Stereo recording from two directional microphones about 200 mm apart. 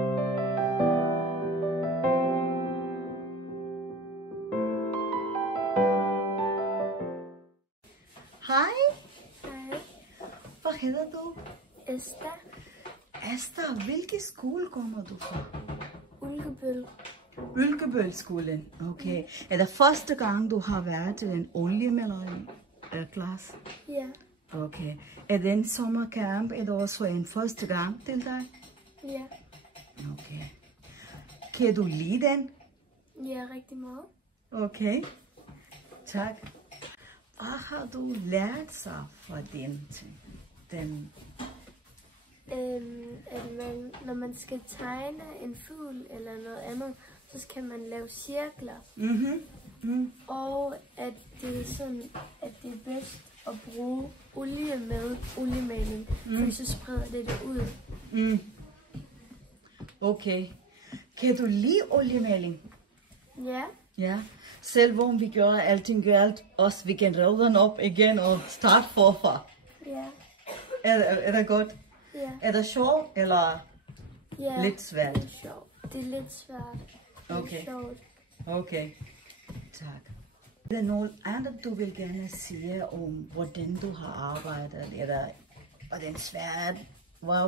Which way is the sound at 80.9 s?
15° right (ahead or behind).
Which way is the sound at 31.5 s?
15° right (ahead or behind).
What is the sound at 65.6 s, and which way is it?
Speech, 20° right (ahead or behind).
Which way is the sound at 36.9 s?
15° right (ahead or behind).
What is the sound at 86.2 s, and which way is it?
A woman's voice, 15° right (ahead or behind).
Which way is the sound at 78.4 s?
15° right (ahead or behind).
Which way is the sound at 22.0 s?
15° right (ahead or behind).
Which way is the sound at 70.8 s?
15° right (ahead or behind).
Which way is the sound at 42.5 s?
10° right (ahead or behind).